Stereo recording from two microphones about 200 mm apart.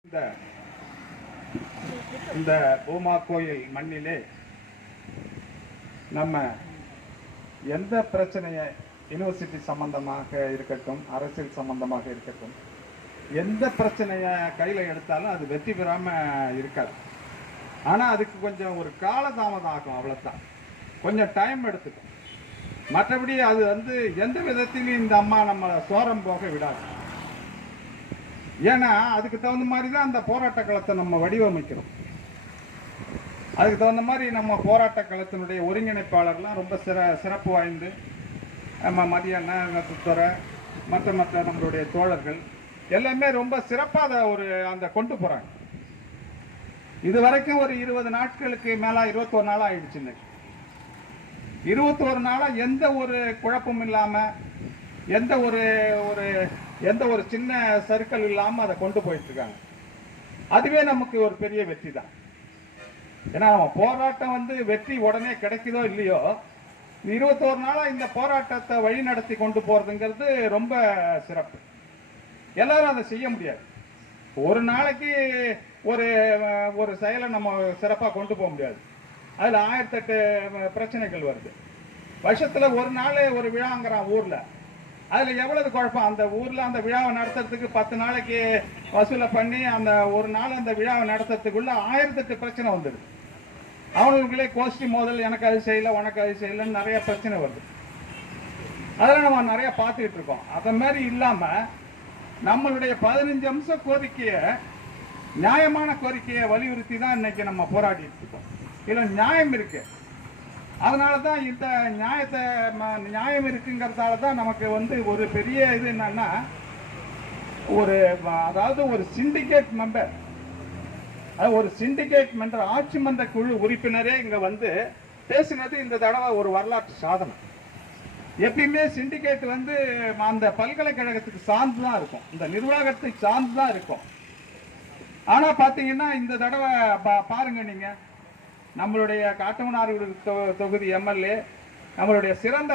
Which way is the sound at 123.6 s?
40° left (ahead or behind).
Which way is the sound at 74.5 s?
45° left (ahead or behind).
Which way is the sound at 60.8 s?
40° left (ahead or behind).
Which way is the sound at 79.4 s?
45° left (ahead or behind).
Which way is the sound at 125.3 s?
15° left (ahead or behind).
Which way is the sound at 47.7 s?
45° left (ahead or behind).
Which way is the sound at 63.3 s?
45° left (ahead or behind).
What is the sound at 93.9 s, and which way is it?
A man's voice, 50° left (ahead or behind).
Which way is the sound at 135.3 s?
45° left (ahead or behind).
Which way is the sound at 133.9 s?
35° left (ahead or behind).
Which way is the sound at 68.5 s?
45° left (ahead or behind).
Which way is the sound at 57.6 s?
40° left (ahead or behind).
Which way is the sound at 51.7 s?
45° left (ahead or behind).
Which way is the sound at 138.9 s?
45° left (ahead or behind).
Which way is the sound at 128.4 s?
45° left (ahead or behind).